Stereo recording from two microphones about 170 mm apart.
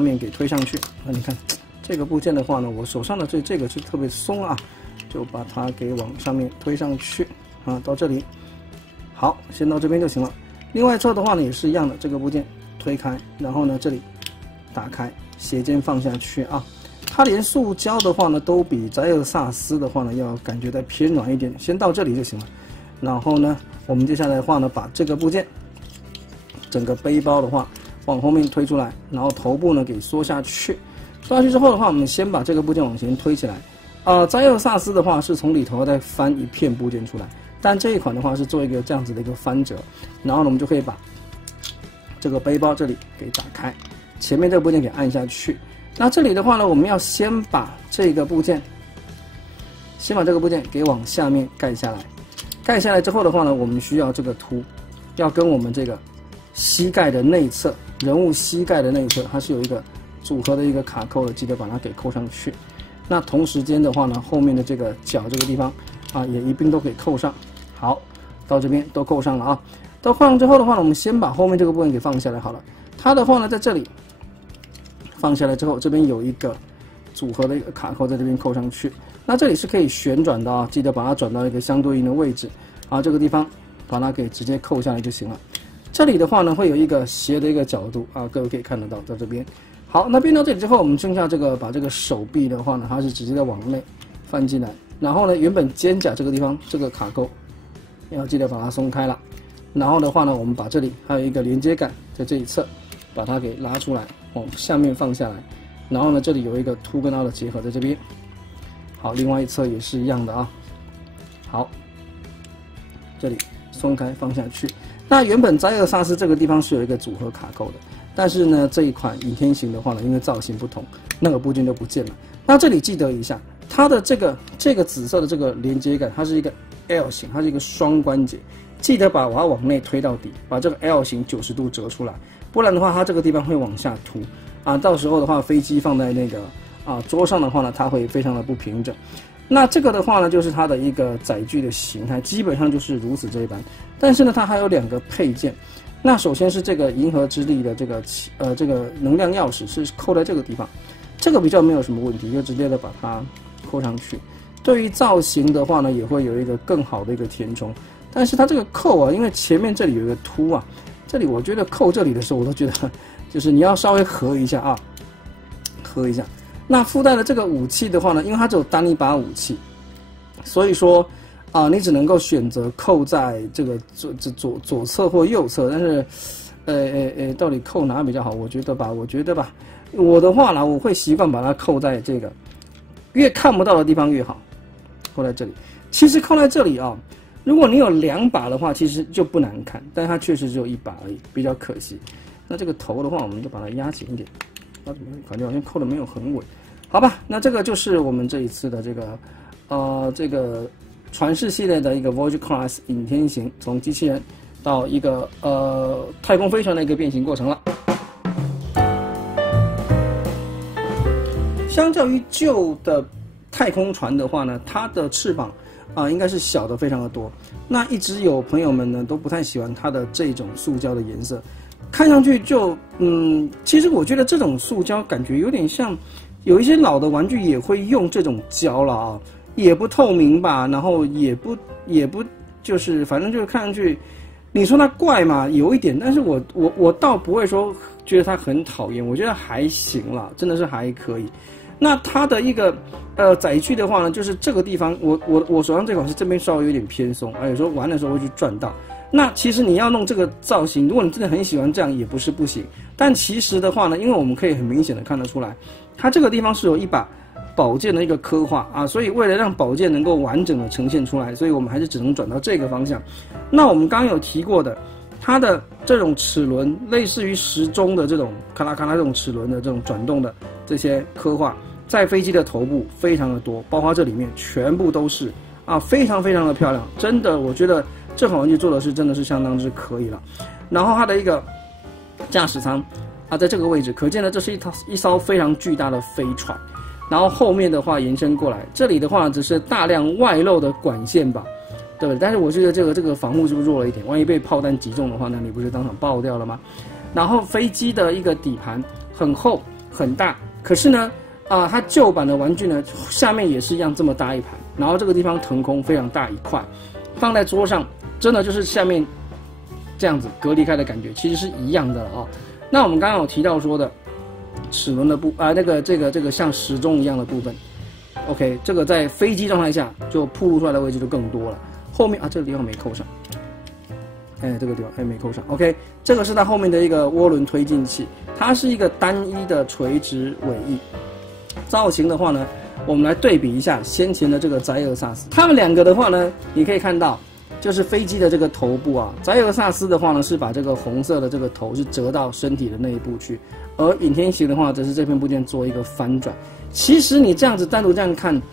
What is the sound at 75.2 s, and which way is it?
A man's voice, 20° left (ahead or behind).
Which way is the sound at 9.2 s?
15° left (ahead or behind).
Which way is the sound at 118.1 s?
20° left (ahead or behind).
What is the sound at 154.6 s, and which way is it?
Speech, 20° left (ahead or behind).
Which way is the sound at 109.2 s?
20° left (ahead or behind).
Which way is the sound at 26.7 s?
20° left (ahead or behind).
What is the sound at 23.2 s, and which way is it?
Speech, 15° left (ahead or behind).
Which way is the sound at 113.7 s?
25° left (ahead or behind).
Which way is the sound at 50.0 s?
15° left (ahead or behind).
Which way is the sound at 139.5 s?
20° left (ahead or behind).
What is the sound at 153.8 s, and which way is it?
Speech, 5° left (ahead or behind).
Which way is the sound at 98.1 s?
20° left (ahead or behind).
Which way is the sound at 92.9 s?
25° left (ahead or behind).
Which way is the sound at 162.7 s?
20° left (ahead or behind).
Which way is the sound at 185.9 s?
15° left (ahead or behind).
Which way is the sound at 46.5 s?
20° left (ahead or behind).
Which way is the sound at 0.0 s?
10° left (ahead or behind).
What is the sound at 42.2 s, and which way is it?
Speech, 20° left (ahead or behind).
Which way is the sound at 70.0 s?
15° left (ahead or behind).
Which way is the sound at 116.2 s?
15° left (ahead or behind).